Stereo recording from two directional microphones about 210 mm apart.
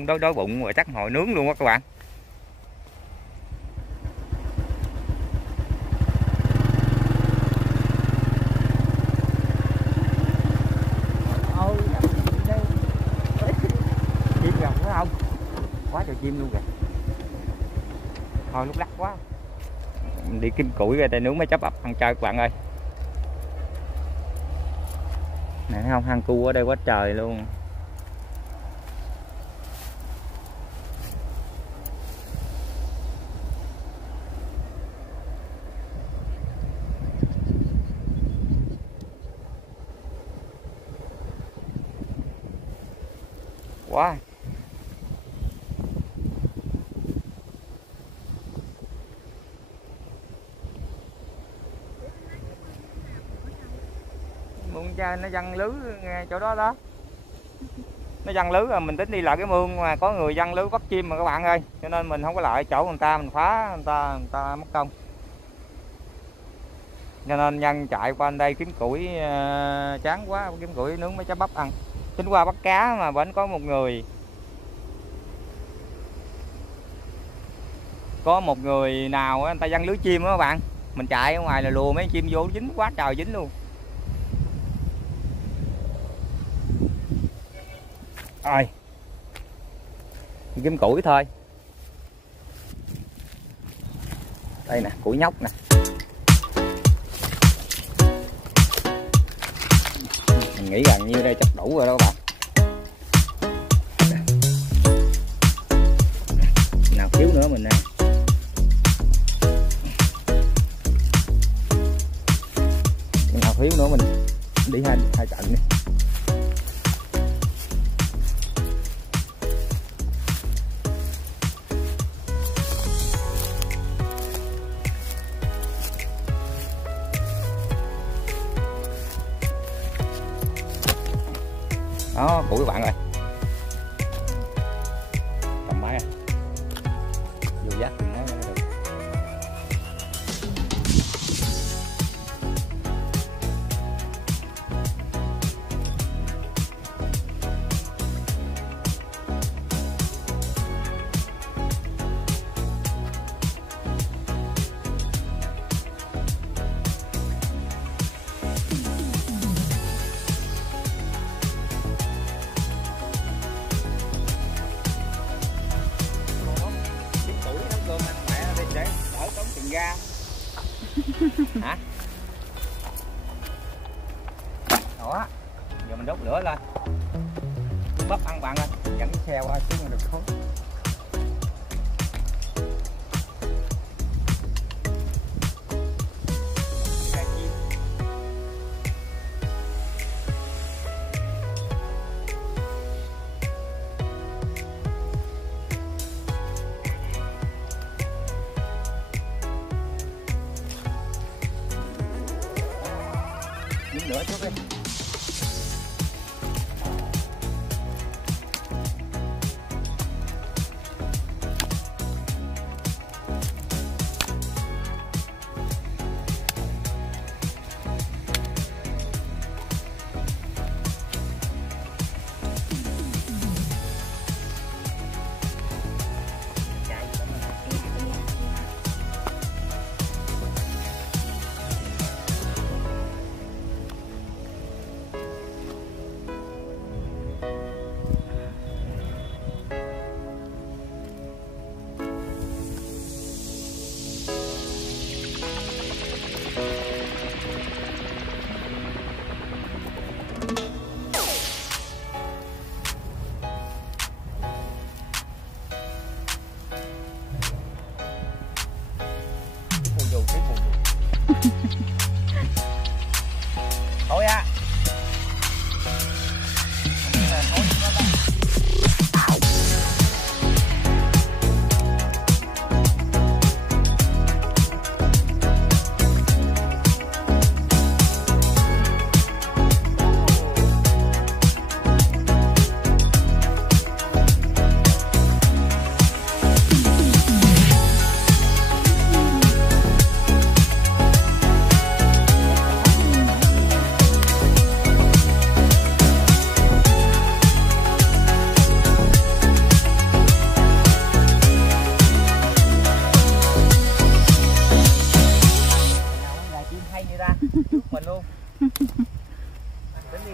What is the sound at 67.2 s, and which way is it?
Speech, centre (ahead or behind).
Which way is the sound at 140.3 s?
Centre (ahead or behind).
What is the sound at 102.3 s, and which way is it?
Music, centre (ahead or behind).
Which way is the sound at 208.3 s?
Centre (ahead or behind).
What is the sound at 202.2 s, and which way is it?
Music, centre (ahead or behind).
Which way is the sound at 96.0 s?
Centre (ahead or behind).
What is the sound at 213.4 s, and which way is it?
Music, centre (ahead or behind).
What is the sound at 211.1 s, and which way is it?
Music, centre (ahead or behind).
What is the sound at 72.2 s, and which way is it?
Speech, 5° right (ahead or behind).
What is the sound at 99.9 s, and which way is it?
Music, 25° left (ahead or behind).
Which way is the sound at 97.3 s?
Centre (ahead or behind).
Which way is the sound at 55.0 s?
Centre (ahead or behind).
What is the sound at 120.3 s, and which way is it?
Music, centre (ahead or behind).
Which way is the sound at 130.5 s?
5° left (ahead or behind).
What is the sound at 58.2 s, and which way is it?
Speech, 5° right (ahead or behind).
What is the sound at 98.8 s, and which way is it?
Music, centre (ahead or behind).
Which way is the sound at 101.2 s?
25° left (ahead or behind).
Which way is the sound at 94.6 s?
10° left (ahead or behind).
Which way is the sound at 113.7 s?
20° left (ahead or behind).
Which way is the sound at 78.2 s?
Centre (ahead or behind).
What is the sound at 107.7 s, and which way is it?
Music, centre (ahead or behind).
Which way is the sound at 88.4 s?
10° right (ahead or behind).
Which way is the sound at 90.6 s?
10° right (ahead or behind).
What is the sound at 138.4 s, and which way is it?
Music, centre (ahead or behind).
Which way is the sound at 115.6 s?
Centre (ahead or behind).